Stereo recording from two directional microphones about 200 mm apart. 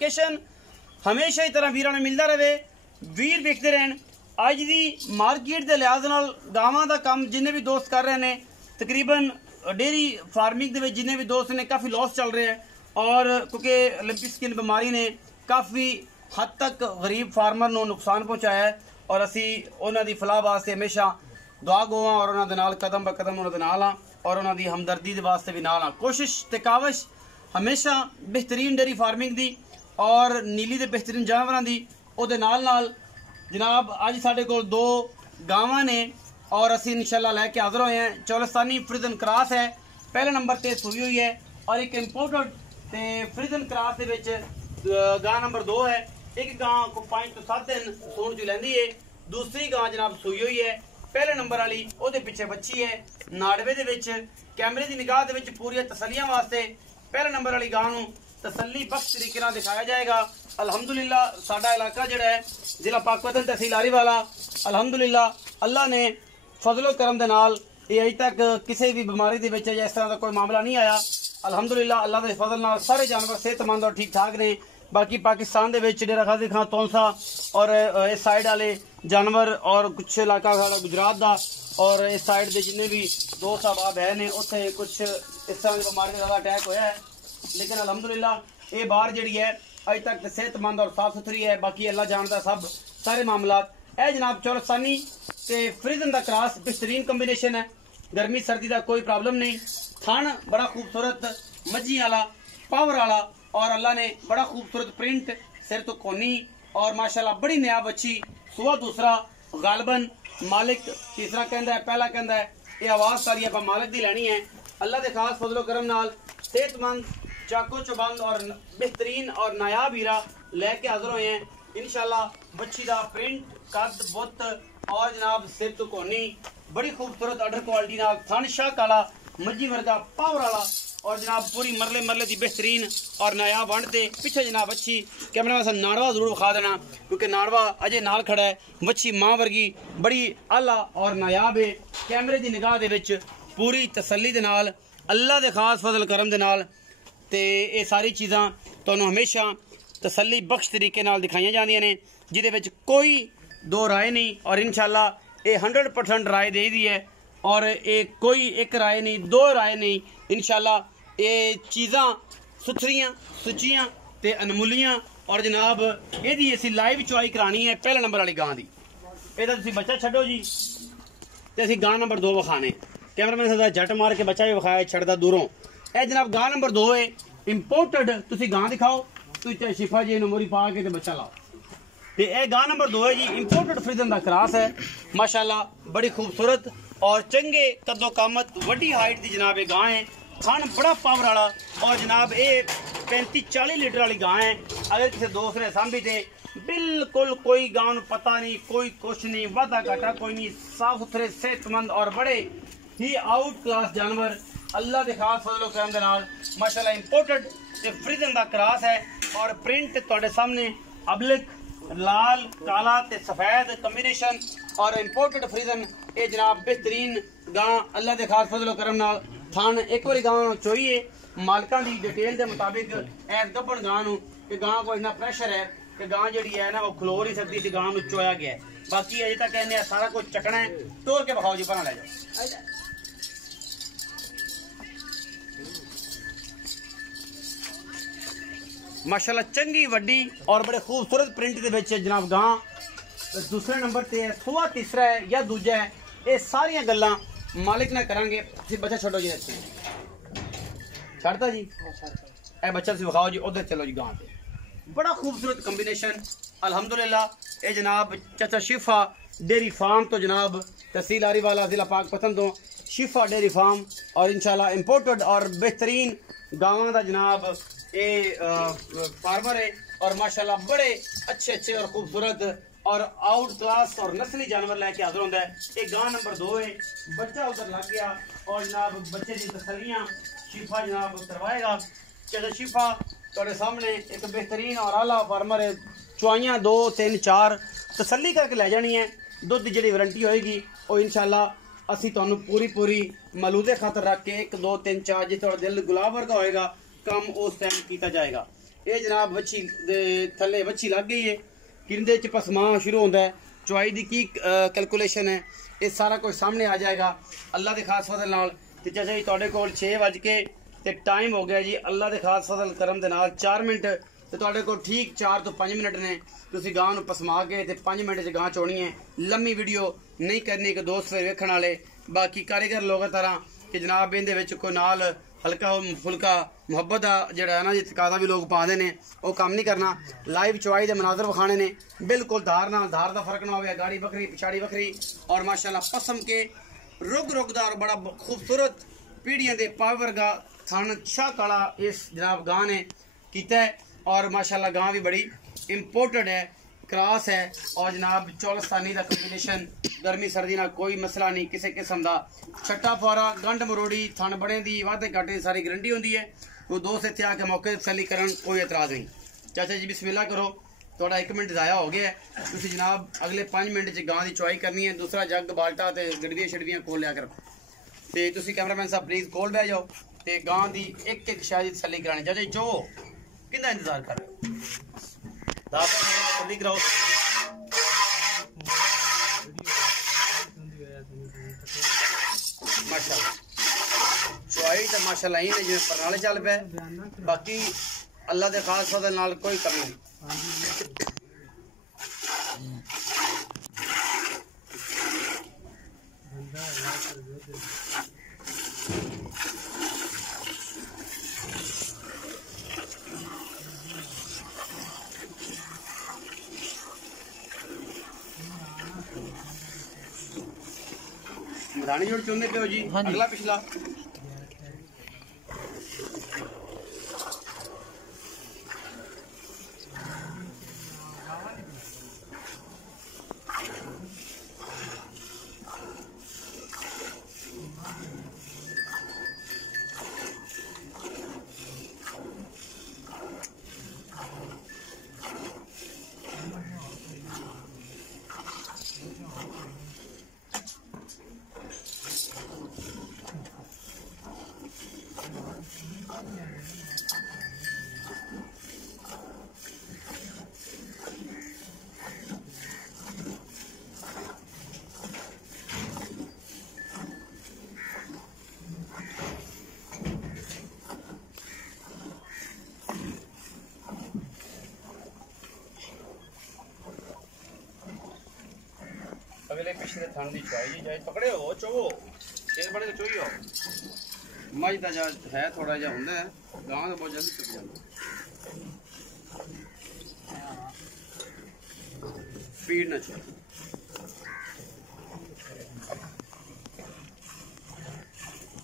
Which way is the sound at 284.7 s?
15° left (ahead or behind).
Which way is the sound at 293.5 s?
45° left (ahead or behind).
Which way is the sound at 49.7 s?
5° right (ahead or behind).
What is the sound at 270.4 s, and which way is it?
A man's voice, 45° left (ahead or behind).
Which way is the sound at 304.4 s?
35° right (ahead or behind).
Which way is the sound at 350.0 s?
60° right (ahead or behind).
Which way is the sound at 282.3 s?
5° left (ahead or behind).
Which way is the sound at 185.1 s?
5° left (ahead or behind).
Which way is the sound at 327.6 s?
60° right (ahead or behind).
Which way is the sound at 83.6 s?
10° left (ahead or behind).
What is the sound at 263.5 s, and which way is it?
A man's voice, 40° left (ahead or behind).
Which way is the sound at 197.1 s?
50° right (ahead or behind).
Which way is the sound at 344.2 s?
55° right (ahead or behind).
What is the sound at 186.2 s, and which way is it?
A man's voice, 25° right (ahead or behind).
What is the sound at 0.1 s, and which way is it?
A man's voice, 10° right (ahead or behind).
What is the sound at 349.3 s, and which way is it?
Cough, 60° right (ahead or behind).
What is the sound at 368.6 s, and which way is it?
Speech, 55° right (ahead or behind).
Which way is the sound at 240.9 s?
40° left (ahead or behind).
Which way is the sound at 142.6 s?
60° right (ahead or behind).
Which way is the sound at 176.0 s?
15° left (ahead or behind).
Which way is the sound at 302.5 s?
45° left (ahead or behind).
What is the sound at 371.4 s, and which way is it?
Speech, 55° right (ahead or behind).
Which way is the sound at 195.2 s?
50° right (ahead or behind).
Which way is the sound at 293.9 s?
25° left (ahead or behind).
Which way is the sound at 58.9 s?
5° right (ahead or behind).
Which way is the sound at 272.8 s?
50° left (ahead or behind).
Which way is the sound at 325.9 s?
25° right (ahead or behind).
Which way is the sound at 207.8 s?
55° right (ahead or behind).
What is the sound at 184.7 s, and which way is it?
Speech, 20° right (ahead or behind).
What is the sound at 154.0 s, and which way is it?
A man's voice, 5° left (ahead or behind).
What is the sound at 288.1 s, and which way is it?
Speech, 15° left (ahead or behind).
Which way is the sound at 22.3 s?
15° right (ahead or behind).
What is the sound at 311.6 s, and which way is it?
Speech, 60° right (ahead or behind).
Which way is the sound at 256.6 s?
35° right (ahead or behind).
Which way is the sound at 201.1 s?
45° right (ahead or behind).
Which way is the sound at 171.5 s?
25° left (ahead or behind).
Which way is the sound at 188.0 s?
45° right (ahead or behind).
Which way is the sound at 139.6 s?
55° right (ahead or behind).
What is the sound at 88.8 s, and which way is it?
Speech, 25° left (ahead or behind).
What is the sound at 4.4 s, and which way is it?
A man's voice, 10° right (ahead or behind).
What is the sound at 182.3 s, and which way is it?
Speech, 15° left (ahead or behind).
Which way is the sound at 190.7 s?
60° right (ahead or behind).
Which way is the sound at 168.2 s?
20° right (ahead or behind).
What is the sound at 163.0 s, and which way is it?
A man's voice, 55° right (ahead or behind).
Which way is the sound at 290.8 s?
25° left (ahead or behind).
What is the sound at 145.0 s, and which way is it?
Speech, 35° right (ahead or behind).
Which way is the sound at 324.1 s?
25° right (ahead or behind).